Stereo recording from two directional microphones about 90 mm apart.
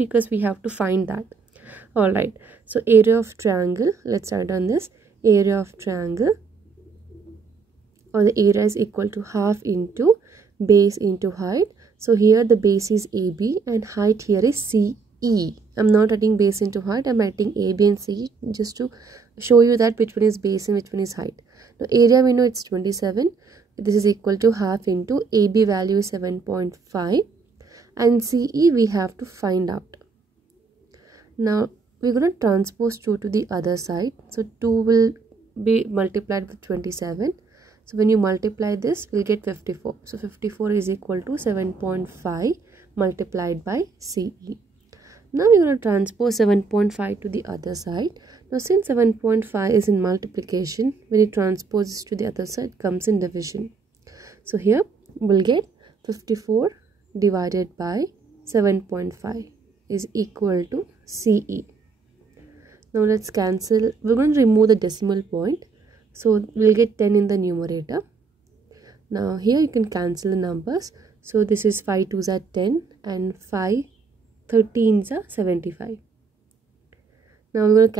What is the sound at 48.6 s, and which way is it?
Speech, 25° right (ahead or behind).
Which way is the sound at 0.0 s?
20° right (ahead or behind).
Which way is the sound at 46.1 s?
Centre (ahead or behind).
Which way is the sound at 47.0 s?
25° right (ahead or behind).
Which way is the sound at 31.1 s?
40° right (ahead or behind).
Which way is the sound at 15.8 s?
30° right (ahead or behind).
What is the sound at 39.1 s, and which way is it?
A woman's voice, 30° right (ahead or behind).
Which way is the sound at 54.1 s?
30° right (ahead or behind).